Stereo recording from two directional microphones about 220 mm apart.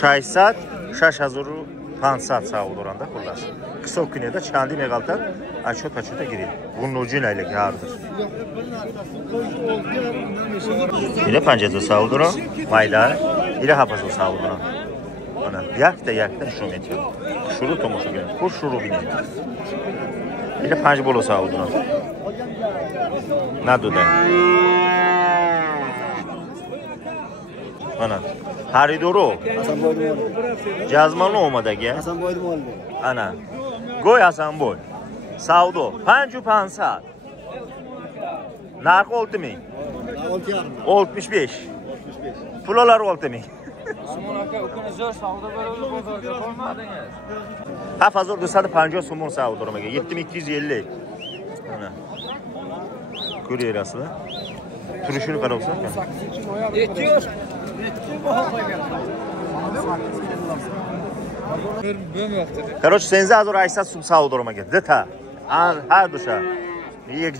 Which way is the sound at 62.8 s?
25° right (ahead or behind).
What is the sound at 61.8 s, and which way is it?
Speech, 50° right (ahead or behind).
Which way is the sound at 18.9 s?
50° right (ahead or behind).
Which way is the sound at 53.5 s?
5° left (ahead or behind).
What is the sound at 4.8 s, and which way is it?
Speech, 10° right (ahead or behind).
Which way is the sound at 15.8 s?
10° right (ahead or behind).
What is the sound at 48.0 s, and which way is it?
A man's voice, 5° right (ahead or behind).